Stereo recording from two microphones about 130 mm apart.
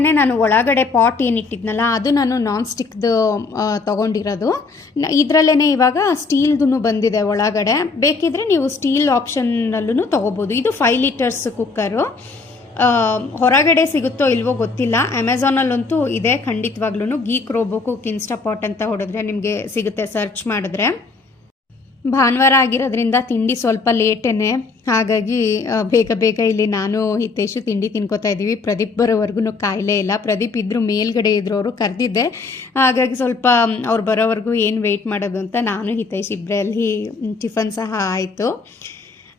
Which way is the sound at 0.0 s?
15° left (ahead or behind).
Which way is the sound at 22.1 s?
20° left (ahead or behind).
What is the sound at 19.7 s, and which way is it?
A woman's voice, 15° left (ahead or behind).